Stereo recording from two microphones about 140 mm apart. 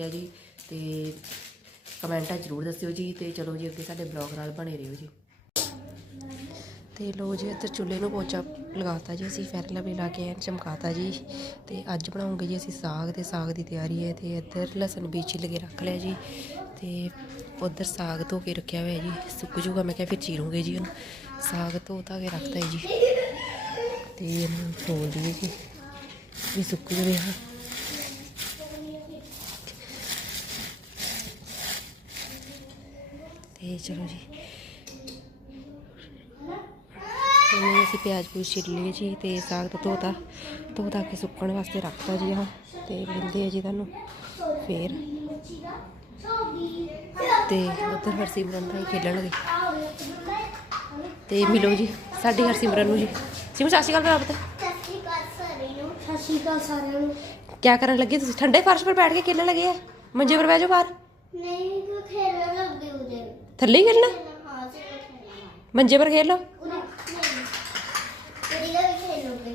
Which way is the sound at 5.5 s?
15° right (ahead or behind).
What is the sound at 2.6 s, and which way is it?
A woman's voice, 10° right (ahead or behind).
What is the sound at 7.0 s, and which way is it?
Speech, 25° right (ahead or behind).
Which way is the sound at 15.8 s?
10° right (ahead or behind).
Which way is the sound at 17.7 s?
Centre (ahead or behind).